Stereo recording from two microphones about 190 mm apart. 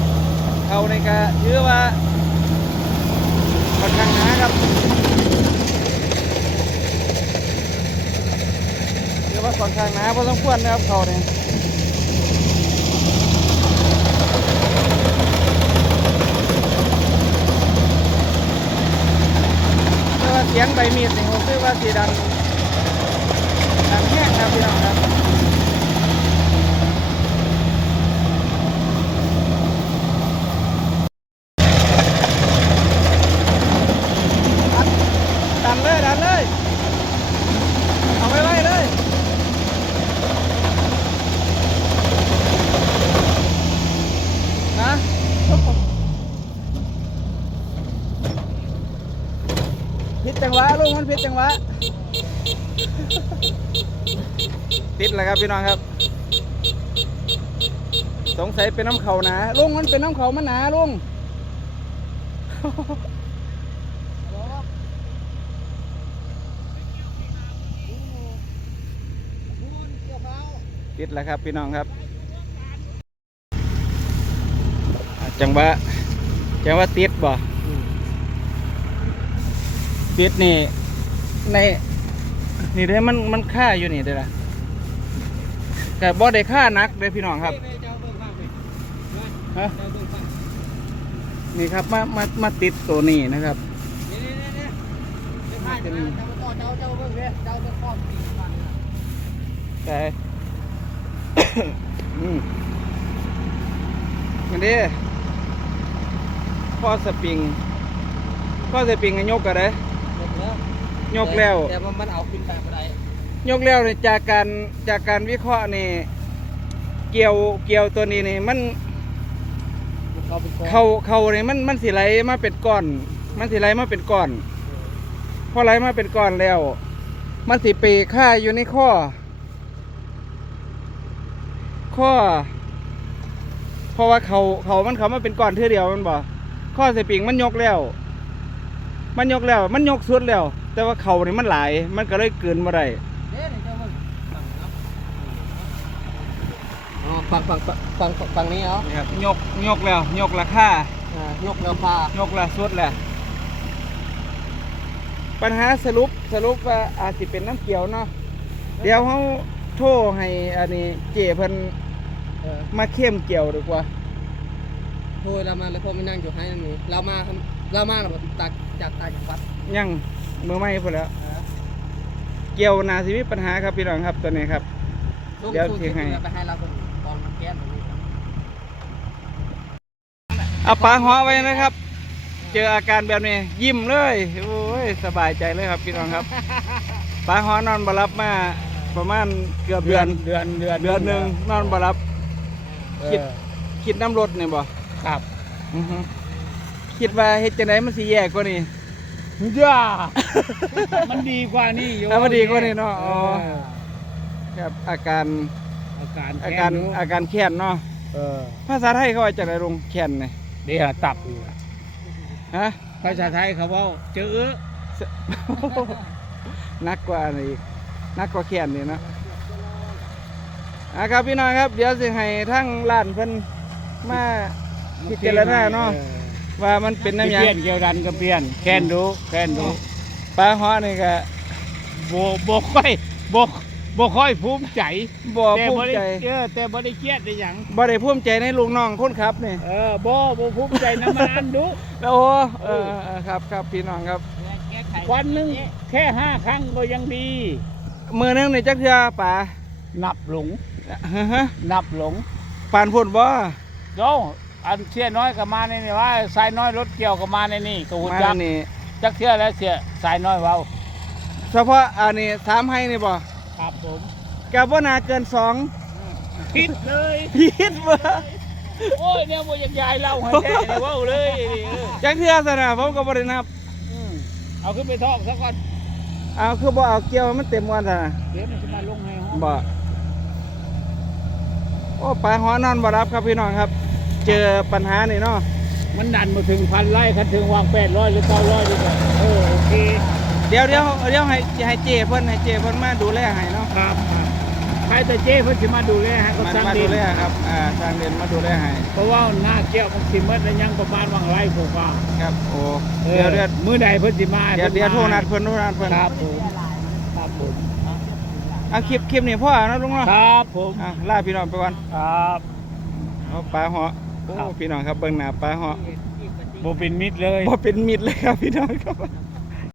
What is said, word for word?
เขาในกะเยอะว่าค่อนข้างหนาครับเยอะว่าค่อนข้างหนาพอสมควรนะครับเขาเนี่ยเสียงใบมีดนี่ผมคิดว่าสีดังดังแห้งครับพี่น้องครับดันเลยดันเลยเอาไว้ไว้เลยนะพิษจังหวะลุงมันพิษจังหวะติดแล้วครับพี่น้องครับสงสัยเป็นน้ำเขาหนาลุงมันเป็นน้ำเขามันหนาลุงติดแล้วครับพี่น้องครับจังหวะจังหวะติดบ่ติดนี่ในนี่ได้มันมันค่าอยู่นี่ได้ละแต่บ่ได้ค่านักเลยพี่น้องครับฮะนี่ครับมามามาติดตัวนี้นะครับแต่อืมอันนี้ข้อสปริงข้อสปริงยกกันเลยยกแล้วแต่มันเอาขึ้นไปไม่ได้ยกแล้วเนี่ยจากการจากการวิเคราะห์นี่เกี่ยวเกี่ยวตัวนี้นี่มันเขาเขาเนี่ยมันมันสีไหลมาเป็นก้อนมันสีไหลมาเป็นก้อนพอไหลมาเป็นก้อนแล้วมันสีเปย์ค่าอยู่ในข้อข้อเพราะว่าเขาเขามันเขามาเป็นก้อนเท่าเดียวมันบ่ข้อสปริงมันยกแล้วมันยกแล้วมันยกสุดแล้วแต่ว่าเขาเนี่ยมันหลายมันก็เลยเกินมาได้ฝั่งฝั่งฝั่งฝั่งนี้เหรอครับยกยกแล้วยกราคายกราคายกละสุดแหละปัญหาสรุปสรุปว่าอาจจะเป็นน้ำเกี่ยวเนาะเดี๋ยวเขาโทรให้อันนี้เจ๋เพิ่นมาเข้มเกี่ยวดีกว่าโทรเรามาแล้วพอไม่นั่งอยู่ให้นั่นนี่เรามาเรามาแบบตักจากตายจากวัดยังมือไม้พอแล้วเกี่ยวนาสิมีปัญหาครับพี่น้องครับตัวนี้ครับเดี๋ยวเทียงให้ไปให้เราคนกองแก้ม เอาปลาห่อไว้นะครับเจออาการแบบนี้ยิ้มเลยโอ้ยสบายใจเลยครับพี่น้องครับปลาห่อนอนบ่รับมาประมาณเกือบเดือนเดือนเดือนเดือนหนึ่งนอนบ่รับคิดคิดน้ำรถเนี่ยบ่ครับคิดว่าเฮ็ดจังได๋มันสิแย่กว่านี้ย่ามันดีกว่านี้อยู่มันดีกว่านี้เนาะอ๋อครับอาการอาการอาการอาการแค้นเนาะเออภาษาไทยเขาว่าจังได๋ลุงแค้นนี่เดี๋ยวตับอยู่ฮะภาษาไทยเขาว่าเจอนักกว่านี่นักกว่าแค้นนี่นะอ่ะครับพี่น้องครับเดี๋ยวสิให้ทั้งร้านเพิ่นมาพิจารณาเนาะว่ามันเป็นน้ำยาเปลี่ยนเกี่ยวกันกับเปลี่ยนแค้นดูแค้นดูปลาห่อนี่ก็บ่บ่ค่อยบ่บ่ค่อยภูมิใจบ่ภูมิใจเออแต่บ่ได้เครียดได้หยังบ่ได้ภูมิใจในลูกน้องคนขับนี่เออบ่บ่ภูมิใจน้ำมันดูโอ้เออครับครับพี่น้องครับวันนึงแค่ห้าครั้งก็ยังดีมื้อนึงนี่จักเทื่อป่านับหลงนับหลงปานพุ่นบ่โยอันเสียน้อยก็มาในนี่ว่าสายน้อยรถเกี่ยวก็มาในนี่ก็หุ่นจักนี่จักเทื่อแล้วเสียสายน้อยเว้าเฉพาะอันนี้สามให้นี่บ่ครับผมแกบ่น่าเกินสองผิดเลยผิดบ่โอ้ยเนี่ยบ่อยากยายเล่าให้แท้เลยเว้าเลยจักเทื่อซะนะผมก็บ่ได้นับเอาขึ้นไปทอกซะก่อนเอาคือบ่เอาเกี่ยวมันเต็มวันซะนะเดี๋ยวมันสิมาลงให้ห้องบ่โอ้ปลาห่อนอนบ่รับครับพี่น้องครับเจอปัญหานี่เนาะมันดันมาถึงพันไร่คันถึงวางแปดร้อยหรือเก้าร้อยดีกว่าเออโอเคเดี๋ยวเดี๋ยวเดี๋ยวให้ให้เจเพิ่นให้เจเพิ่นมาดูแลให้เนาะครับใครแต่เจเพิ่นสิมาดูแลให้เขาสร้างดินมาดูแลครับอ่าสร้างดินมาดูแลให้เพราะว่าหน้าเกี่ยวมันสิมันยังประมาณวางไร่กว่าครับโอ้เดี๋ยวเดี๋ยวมื้อใดเพิ่นสิมาเดี๋ยวเดี๋ยวโทรนัดเพิ่นโทรนัดเพิ่นครับผมครับผมเอาคลิปคลิปนี่พ่อนะลุงเนาะครับผมอ่ะลาพี่น้องไปก่อนครับเอาปลาเหาะโอ้พี่น้องครับเบิ่งหน้าปลาเหาะบ่เป็นมิตรเลยบ่เป็นมิตรเลยครับพี่น้องครับ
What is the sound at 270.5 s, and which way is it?
Speech, centre (ahead or behind).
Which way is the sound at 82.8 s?
10° left (ahead or behind).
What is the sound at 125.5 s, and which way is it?
Speech, 10° left (ahead or behind).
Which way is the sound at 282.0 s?
Centre (ahead or behind).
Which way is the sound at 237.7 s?
5° left (ahead or behind).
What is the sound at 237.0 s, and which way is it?
Speech, 40° right (ahead or behind).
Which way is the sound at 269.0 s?
30° right (ahead or behind).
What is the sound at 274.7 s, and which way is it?
Speech, 35° right (ahead or behind).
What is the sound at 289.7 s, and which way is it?
Speech, 5° left (ahead or behind).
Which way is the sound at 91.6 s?
10° left (ahead or behind).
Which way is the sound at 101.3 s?
10° left (ahead or behind).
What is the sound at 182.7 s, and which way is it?
Speech, centre (ahead or behind).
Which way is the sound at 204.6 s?
5° left (ahead or behind).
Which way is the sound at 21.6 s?
10° left (ahead or behind).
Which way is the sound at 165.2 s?
65° left (ahead or behind).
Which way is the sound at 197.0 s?
10° left (ahead or behind).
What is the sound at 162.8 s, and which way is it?
Speech, 15° left (ahead or behind).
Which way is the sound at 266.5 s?
55° right (ahead or behind).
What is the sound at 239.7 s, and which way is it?
Speech, 50° right (ahead or behind).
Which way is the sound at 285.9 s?
50° right (ahead or behind).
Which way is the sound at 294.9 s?
45° right (ahead or behind).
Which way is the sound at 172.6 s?
Centre (ahead or behind).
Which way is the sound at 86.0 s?
5° left (ahead or behind).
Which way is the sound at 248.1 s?
5° right (ahead or behind).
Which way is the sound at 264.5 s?
5° right (ahead or behind).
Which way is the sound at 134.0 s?
Centre (ahead or behind).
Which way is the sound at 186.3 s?
45° left (ahead or behind).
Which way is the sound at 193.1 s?
5° left (ahead or behind).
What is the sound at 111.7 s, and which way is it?
Speech, 55° left (ahead or behind).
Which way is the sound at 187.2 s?
5° left (ahead or behind).